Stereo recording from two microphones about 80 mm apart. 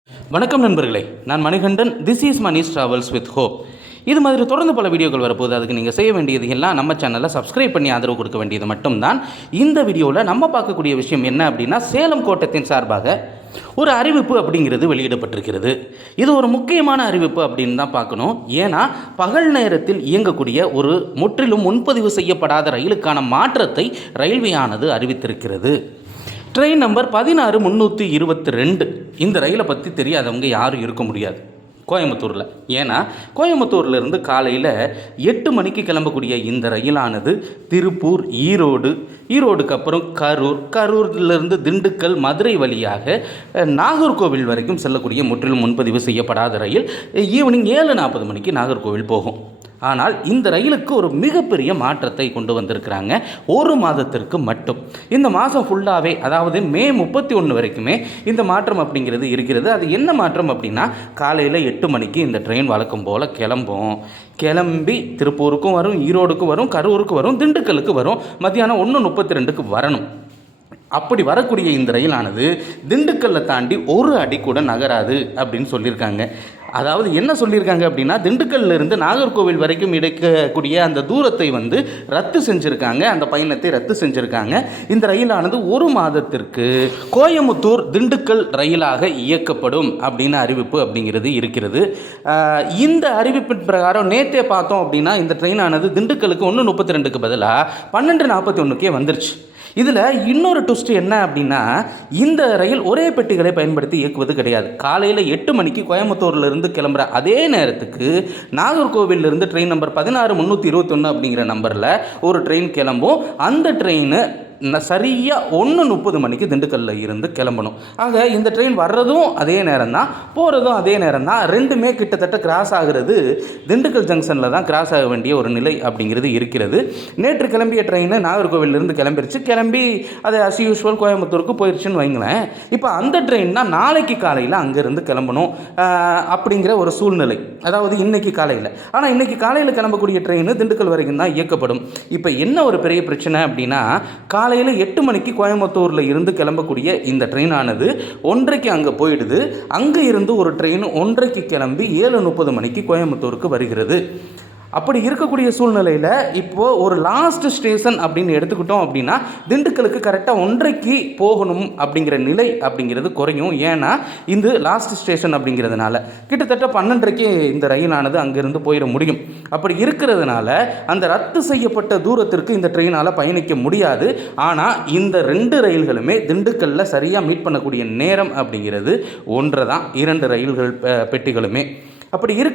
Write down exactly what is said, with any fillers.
வணக்கம் நண்பர்களே, நான் Manikandan. This is Mani's travels with hope. இது மாதிரி தொடர்ந்து பல வீடியோக்கள் வரப்போகுது. அதுக்கு நீங்கள் செய்ய வேண்டியது எல்லாம் நம்ம சேனலில் சப்ஸ்கிரைப் பண்ணி ஆதரவு கொடுக்க வேண்டியது மட்டும்தான். இந்த வீடியோவில் நம்ம பார்க்கக்கூடிய விஷயம் என்ன அப்படின்னா, சேலம் கோட்டத்தின் சார்பாக ஒரு அறிவிப்பு அப்படிங்கிறது வெளியிடப்பட்டிருக்கிறது. இது ஒரு முக்கியமான அறிவிப்பு அப்படின்னு தான் பார்க்கணும். ஏன்னா பகல் நேரத்தில் இயங்கக்கூடிய ஒரு முற்றிலும் முன்பதிவு செய்யப்படாத ரயிலுக்கான மாற்றத்தை ரயில்வேயானது அறிவித்திருக்கிறது. ட்ரெயின் நம்பர் பதினாறு முந்நூற்றி இருபத்தி ரெண்டு. இந்த ரயிலை பற்றி தெரியாதவங்க யாரும் இருக்க முடியாது கோயம்புத்தூரில். ஏன்னா கோயம்புத்தூர்லேருந்து காலையில் எட்டு மணிக்கு கிளம்பக்கூடிய இந்த ரயிலானது திருப்பூர், ஈரோடு, ஈரோடுக்கு அப்புறம் கரூர், கரூர்லேருந்து திண்டுக்கல், மதுரை வழியாக நாகர்கோவில் வரைக்கும் செல்லக்கூடிய முற்றிலும் முன்பதிவு செய்யப்படாத ரயில் ஈவினிங் ஏழு நாற்பது மணிக்கு நாகர்கோவில் போகும். ஆனால் இந்த ரயிலுக்கு ஒரு மிகப்பெரிய மாற்றத்தை கொண்டு வந்திருக்கிறாங்க. ஒரு மாதத்திற்கு மட்டும், இந்த மாதம் ஃபுல்லாகவே, அதாவது மே முப்பத்தி ஒன்று வரைக்குமே இந்த மாற்றம் அப்படிங்கிறது இருக்கிறது. அது என்ன மாற்றம் அப்படின்னா, காலையில் எட்டு மணிக்கு இந்த ட்ரெயின் வழக்கம் போல் கிளம்பும். கிளம்பி திருப்பூருக்கும் வரும், ஈரோடுக்கும் வரும், கரூருக்கு வரும், திண்டுக்கலுக்கு வரும். மத்தியானம் ஒன்று முப்பத்தி ரெண்டுக்கு வரணும். அப்படி வரக்கூடிய இந்த ரயிலானது திண்டுக்கல்லை தாண்டி ஒரு அடி கூட நகராது அப்படின்னு சொல்லியிருக்காங்க. அதாவது என்ன சொல்லியிருக்காங்க அப்படின்னா, திண்டுக்கல்லிருந்து நாகர்கோவில் வரைக்கும் எடுக்கக்கூடிய அந்த தூரத்தை வந்து ரத்து செஞ்சுருக்காங்க. அந்த பயணத்தை ரத்து செஞ்சுருக்காங்க. இந்த ரயிலானது ஒரு மாதத்திற்கு கோயம்புத்தூர் திண்டுக்கல் ரயிலாக இயக்கப்படும் அப்படின்னு அறிவிப்பு அப்படிங்கிறது இருக்கிறது. இந்த அறிவிப்பின் பிரகாரம் நேற்றே பார்த்தோம் அப்படின்னா, இந்த ட்ரெயினானது திண்டுக்கலுக்கு ஒன்று முப்பத்தி ரெண்டுக்கு பதிலாக பன்னெண்டு நாற்பத்தி ஒன்றுக்கே வந்துருச்சு. இதில் இன்னொரு ட்விஸ்ட் என்ன அப்படின்னா, இந்த ரயில் ஒரே பெட்டிகளை பயன்படுத்தி இயக்குவது கிடையாது. காலையில் எட்டு மணிக்கு கோயம்புத்தூர்லேருந்து கிளம்புற அதே நேரத்துக்கு நாகர்கோவிலிருந்து ட்ரெயின் நம்பர் பதினாறு முந்நூற்றி இருபத்தொன்று அப்படிங்கிற நம்பரில் ஒரு ட்ரெயின் கிளம்பும். அந்த ட்ரெயின் சரியாக ஒன்று முப்பது மணிக்கு திண்டுக்கல்லில் இருந்து கிளம்பணும். ஆக இந்த ட்ரெயின் வர்றதும் அதே நேரம் தான், போகிறதும் அதே நேரம் தான். ரெண்டுமே கிட்டத்தட்ட கிராஸ் ஆகிறது திண்டுக்கல் ஜங்ஷனில் தான் கிராஸ் ஆக வேண்டிய ஒரு நிலை அப்படிங்கிறது இருக்கிறது. நேற்று கிளம்பிய ட்ரெயின் நாகர்கோவிலிருந்து கிளம்பிருச்சு. கிளம்பி அது அஸ் யூஸ்வல் கோயம்புத்தூருக்கு போயிடுச்சுன்னு வைங்களேன். இப்போ அந்த ட்ரெயின் தான் நாளைக்கு காலையில் அங்கேருந்து கிளம்பணும் அப்படிங்கிற ஒரு சூழ்நிலை. அதாவது இன்றைக்கி காலையில். ஆனால் இன்றைக்கி காலையில் கிளம்பக்கூடிய ட்ரெயின் திண்டுக்கல் வரைக்கும் தான் இயக்கப்படும். இப்போ என்ன ஒரு பெரிய பிரச்சனை அப்படின்னா, காலையில் எட்டு மணிக்கு கோயம்புத்தூரில் இருந்து கிளம்பக்கூடிய இந்த ட்ரெயினானது ஒன்றைக்கு அங்கே போயிடுது. அங்கே இருந்து ஒரு ட்ரெயின் ஒன்றைக்கு கிளம்பி ஏழு முப்பது மணிக்கு கோயம்புத்தூருக்கு வருகிறது. அப்படி இருக்கக்கூடிய சூழ்நிலையில் இப்போது ஒரு லாஸ்ட் ஸ்டேஷன் அப்படின்னு எடுத்துக்கிட்டோம் அப்படின்னா, திண்டுக்கலுக்கு கரெக்டாக ஒன்றைக்கு போகணும் அப்படிங்கிற நிலை அப்படிங்கிறது குறையும். ஏன்னா இந்த லாஸ்ட் ஸ்டேஷன் அப்படிங்கிறதுனால கிட்டத்தட்ட பன்னெண்டரைக்கு இந்த ரயிலானது அங்கேருந்து போயிட முடியும். அப்படி இருக்கிறதுனால அந்த ரத்து செய்யப்பட்ட தூரத்திற்கு இந்த ட்ரெயினால் பயணிக்க முடியாது. ஆனால் இந்த ரெண்டு ரயில்களுமே திண்டுக்கல்லில் சரியாக மீட் பண்ணக்கூடிய நேரம் அப்படிங்கிறது ஒன்று தான், இரண்டு ரயில்கள் பெட்டிகளுமே. அப்படி இருக்கு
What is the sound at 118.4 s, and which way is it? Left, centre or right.
A man's voice, right.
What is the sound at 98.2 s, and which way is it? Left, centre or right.
A man's voice, right.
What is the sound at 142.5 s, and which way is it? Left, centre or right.
Speech, centre.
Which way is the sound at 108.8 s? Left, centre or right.
Right.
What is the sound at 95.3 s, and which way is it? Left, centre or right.
A man's voice, right.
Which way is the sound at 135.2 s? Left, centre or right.
Centre.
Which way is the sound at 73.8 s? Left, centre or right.
Centre.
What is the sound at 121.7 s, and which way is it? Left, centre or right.
A woman's voice, right.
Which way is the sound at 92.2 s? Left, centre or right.
Right.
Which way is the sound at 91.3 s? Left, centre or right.
Right.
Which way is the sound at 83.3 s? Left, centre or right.
Right.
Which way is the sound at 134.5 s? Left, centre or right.
Right.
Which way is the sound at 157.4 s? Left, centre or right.
Right.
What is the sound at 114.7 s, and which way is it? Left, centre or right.
Speech, right.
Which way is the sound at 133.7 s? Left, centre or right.
Right.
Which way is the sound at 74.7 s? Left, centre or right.
Centre.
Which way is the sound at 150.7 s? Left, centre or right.
Centre.